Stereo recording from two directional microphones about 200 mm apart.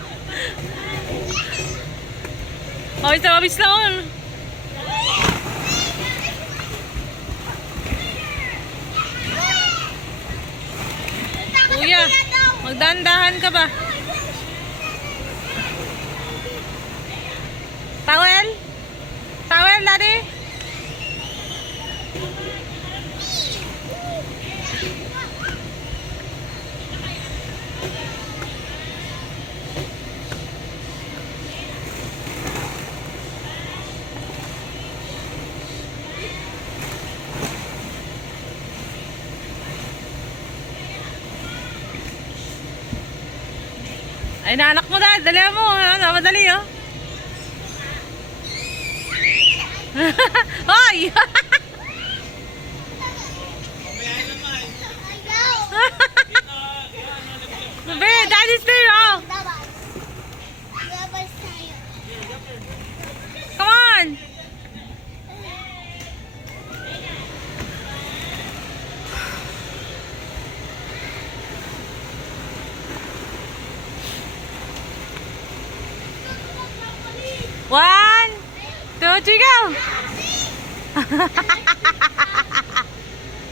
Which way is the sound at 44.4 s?
10° right (ahead or behind).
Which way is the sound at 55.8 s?
5° right (ahead or behind).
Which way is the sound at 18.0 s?
10° right (ahead or behind).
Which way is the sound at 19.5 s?
10° right (ahead or behind).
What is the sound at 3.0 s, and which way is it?
Speech, centre (ahead or behind).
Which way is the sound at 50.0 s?
5° right (ahead or behind).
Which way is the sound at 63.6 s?
10° right (ahead or behind).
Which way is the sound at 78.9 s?
15° right (ahead or behind).